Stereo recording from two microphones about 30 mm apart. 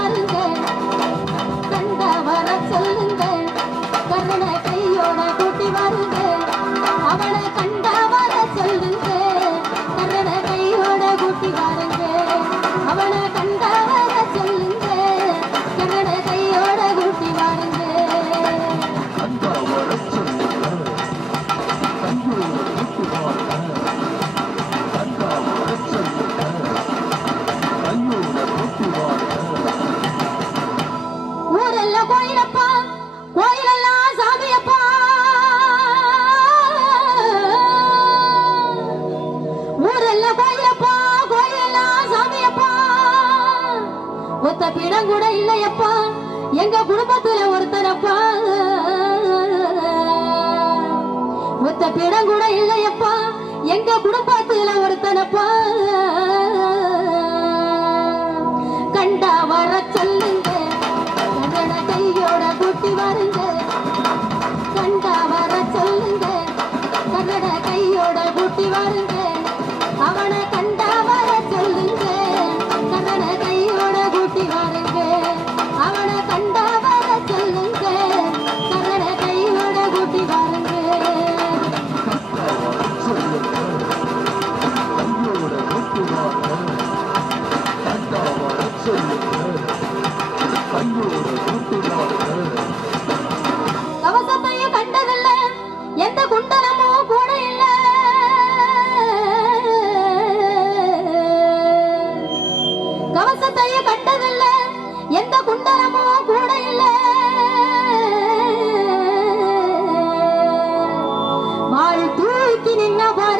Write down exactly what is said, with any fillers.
பிணம் கூட இல்லையப்பா எங்க குடும்பத்துல ஒருத்தனப்பா ஒத்த பிணம் கூட இல்லையப்பா எங்க குடும்பத்துல ஒருத்தனப்பா கண்டா வர சொல்லுங்க கண்ணன கையோட கூட்டி வருங்க கண்டா வர சொல்லுங்க கண்ணன கையோட கூட்டி வருங்க அவனை கண்டா வர சொல்லுங்க கண்ணன கையோட கூட்டி வருங்க அவனை கண்டா வர சொல்லுங்க கண்ணன கையோட கூட்டி வருங்க கவசத்தைய கண்டதில்ல எந்த குண்டலமோ கூட இல்ல கவசத்தைய கண்டதில்ல எந்த குண்டலமோ கூட இல்ல வாழ் தூக்கி நின்ன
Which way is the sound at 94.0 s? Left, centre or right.
Right.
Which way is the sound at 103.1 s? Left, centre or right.
Right.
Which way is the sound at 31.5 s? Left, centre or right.
Centre.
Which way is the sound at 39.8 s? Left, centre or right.
Centre.